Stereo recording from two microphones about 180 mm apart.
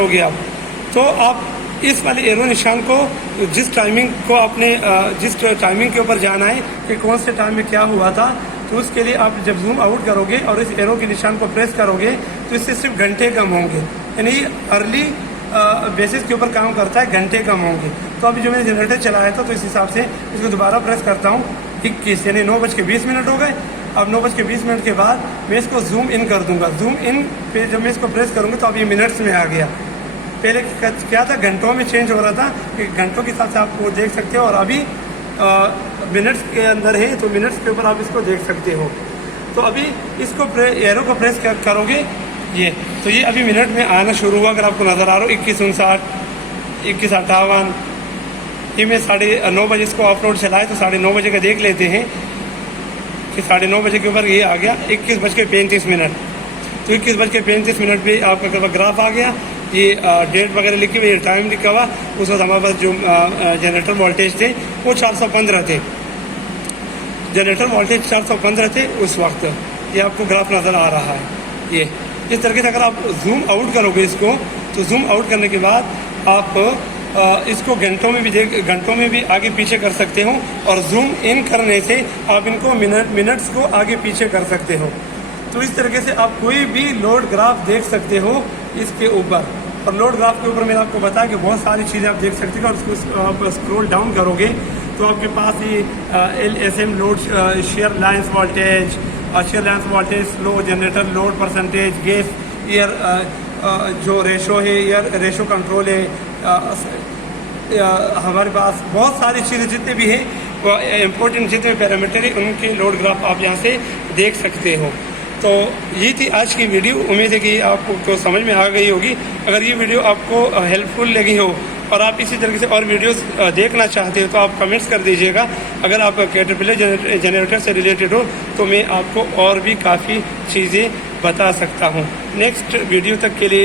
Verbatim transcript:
हो गया। तो आप इस वाले एरो निशान को जिस टाइमिंग को आपने जिस टाइमिंग के ऊपर जाना है कि कौन से टाइम में क्या हुआ था, तो उसके लिए आप जब जूम आउट करोगे और इस एरो के निशान को प्रेस करोगे तो इससे सिर्फ घंटे कम होंगे, यानी अर्ली बेसिस के ऊपर काम करता है, घंटे कम होंगे। तो अभी जो मैंने जनरेटर चलाया था तो इस हिसाब से इसको दोबारा प्रेस करता हूँ, इक्कीस यानी नौ बज के बीस मिनट हो गए। अब नौ बज के बीस मिनट के बाद मैं इसको जूम इन कर दूंगा। जूम इन पे जब मैं इसको प्रेस करूँगा तो अब ये मिनट्स में आ गया। पहले क्या था, घंटों में चेंज हो रहा था कि घंटों के हिसाब से आप वो देख सकते हो, और अभी मिनट्स के अंदर है तो मिनट्स के ऊपर आप इसको देख सकते हो। तो अभी इसको एरो को प्रेस कर, करोगे ये तो ये अभी मिनट में आना शुरू हुआ। अगर आपको नज़र आ रहा हो इक्कीस उनसाठ इक्कीस अट्ठावन, ये मैं साढ़े नौ बजे इसको अपलोड चलाए तो साढ़े नौ बजे का देख लेते हैं कि साढ़े नौ बजे के ऊपर ये आ गया इक्कीस बज के पैंतीस मिनट। तो इक्कीस बज के पैंतीस मिनट पे आपका ग्राफ आ गया, ये डेट वगैरह लिखी हुई, टाइम लिखा हुआ। उस वक्त हमारे पास जो जनरेटर वोल्टेज थे वो चार सौ पंद्रह थे, जनरेटर वोल्टेज चार सौ पंद्रह थे उस वक्त। ये आपको ग्राफ नज़र आ रहा है। ये इस तरीके से अगर आप जूम आउट करोगे इसको, तो जूम आउट करने के बाद आप इसको घंटों में भी देख घंटों में भी आगे पीछे कर सकते हो, और जूम इन करने से आप इनको मिनट मिनट्स को आगे पीछे कर सकते हो। तो इस तरीके से आप कोई भी लोड ग्राफ देख सकते हो इसके ऊपर। और लोड ग्राफ के ऊपर मैंने आपको बताया कि बहुत सारी चीज़ें आप देख सकते हो, और उसको आप स्क्रॉल डाउन करोगे तो आपके पास ये L S M load, share lines voltage, share lines voltage, slow generator load percentage, gas year जो रेशो है, ईयर रेशो कंट्रोल है, हमारे पास बहुत सारी चीज़ें जितने भी हैं इम्पोर्टेंट जितने पैरामीटर है उनके लोड ग्राफ आप यहाँ से देख सकते हो। तो ये थी आज की वीडियो। उम्मीद है कि आपको तो समझ में आ गई होगी। अगर ये वीडियो आपको हेल्पफुल लगी हो और आप इसी तरीके से और वीडियोस देखना चाहते हो तो आप कमेंट्स कर दीजिएगा। अगर आप कैटरपिलर जनरेटर से रिलेटेड हो तो मैं आपको और भी काफ़ी चीज़ें बता सकता हूँ। नेक्स्ट वीडियो तक के लिए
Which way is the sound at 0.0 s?
60° right (ahead or behind).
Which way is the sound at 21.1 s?
65° right (ahead or behind).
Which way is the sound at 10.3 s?
70° right (ahead or behind).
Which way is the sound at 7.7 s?
70° right (ahead or behind).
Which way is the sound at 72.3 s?
65° right (ahead or behind).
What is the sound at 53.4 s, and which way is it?
Speech, 65° right (ahead or behind).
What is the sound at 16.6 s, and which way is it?
Speech, 75° right (ahead or behind).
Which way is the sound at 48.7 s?
65° right (ahead or behind).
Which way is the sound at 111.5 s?
60° right (ahead or behind).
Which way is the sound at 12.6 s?
70° right (ahead or behind).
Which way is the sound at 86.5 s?
65° right (ahead or behind).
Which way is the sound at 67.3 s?
65° right (ahead or behind).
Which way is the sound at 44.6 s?
65° right (ahead or behind).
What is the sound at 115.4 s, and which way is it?
A man's voice, 65° right (ahead or behind).